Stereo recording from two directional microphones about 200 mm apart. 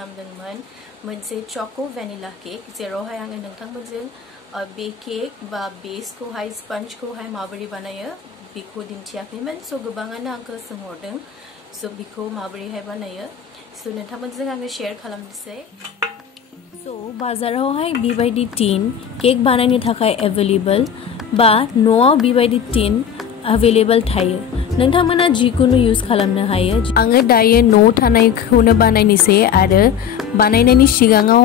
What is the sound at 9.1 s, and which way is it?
Speech, 5° right (ahead or behind).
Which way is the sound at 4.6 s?
Centre (ahead or behind).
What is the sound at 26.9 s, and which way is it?
A woman's voice, 50° left (ahead or behind).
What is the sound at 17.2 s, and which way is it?
A woman's voice, 30° left (ahead or behind).